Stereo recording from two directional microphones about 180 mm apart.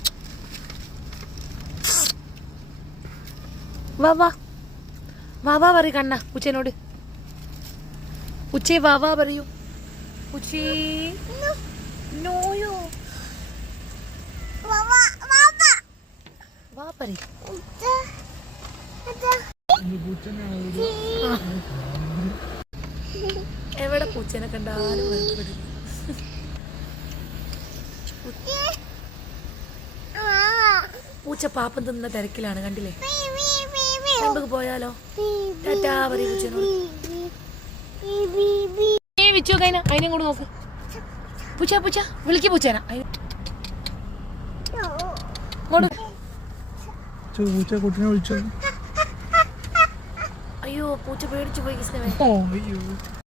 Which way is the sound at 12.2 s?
10° right (ahead or behind).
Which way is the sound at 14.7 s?
25° right (ahead or behind).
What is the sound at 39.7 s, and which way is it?
Speech, 35° right (ahead or behind).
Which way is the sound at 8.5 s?
Centre (ahead or behind).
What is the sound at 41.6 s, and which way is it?
Speech, 30° right (ahead or behind).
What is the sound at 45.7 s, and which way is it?
Speech, 25° right (ahead or behind).